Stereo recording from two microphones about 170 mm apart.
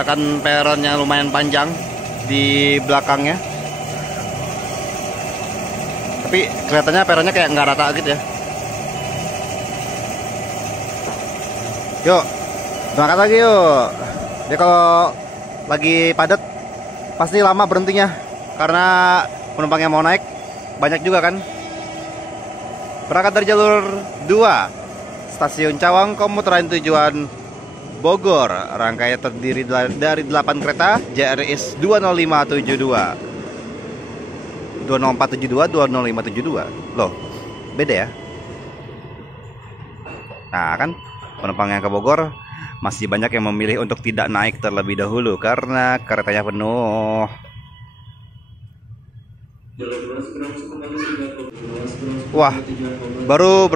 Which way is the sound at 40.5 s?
15° left (ahead or behind).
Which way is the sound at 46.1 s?
5° left (ahead or behind).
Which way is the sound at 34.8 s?
20° left (ahead or behind).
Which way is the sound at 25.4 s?
20° left (ahead or behind).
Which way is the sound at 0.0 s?
5° left (ahead or behind).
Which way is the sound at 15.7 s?
15° left (ahead or behind).